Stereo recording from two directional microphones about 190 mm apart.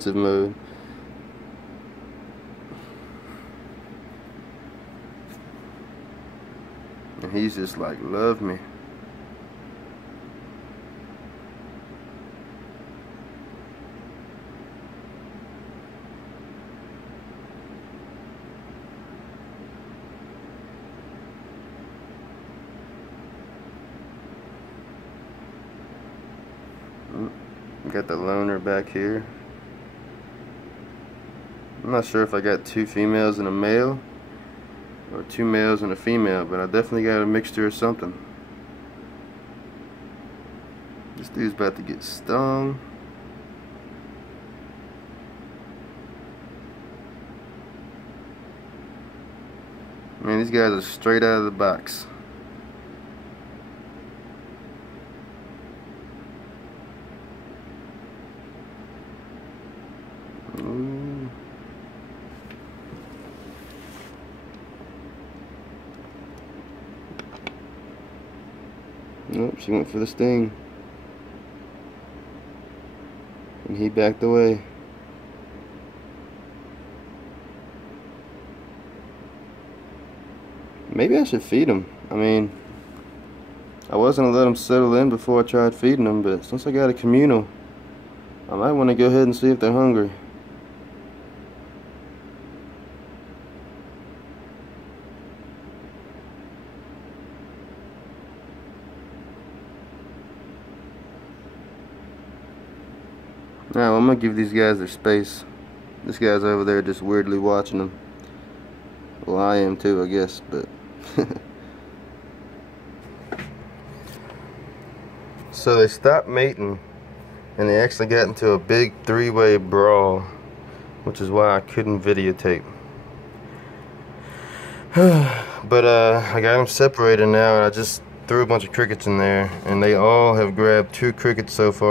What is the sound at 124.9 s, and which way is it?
Speech, 5° left (ahead or behind).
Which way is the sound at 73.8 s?
5° right (ahead or behind).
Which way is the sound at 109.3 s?
5° right (ahead or behind).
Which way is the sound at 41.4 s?
15° left (ahead or behind).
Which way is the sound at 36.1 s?
5° right (ahead or behind).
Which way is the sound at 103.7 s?
5° right (ahead or behind).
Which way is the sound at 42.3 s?
5° right (ahead or behind).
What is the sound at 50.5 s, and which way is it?
Speech, 15° left (ahead or behind).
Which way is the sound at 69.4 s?
5° right (ahead or behind).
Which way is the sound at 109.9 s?
5° right (ahead or behind).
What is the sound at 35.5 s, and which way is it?
Speech, 15° left (ahead or behind).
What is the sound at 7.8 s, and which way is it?
Speech, 10° left (ahead or behind).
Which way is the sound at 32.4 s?
Centre (ahead or behind).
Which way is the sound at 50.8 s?
5° right (ahead or behind).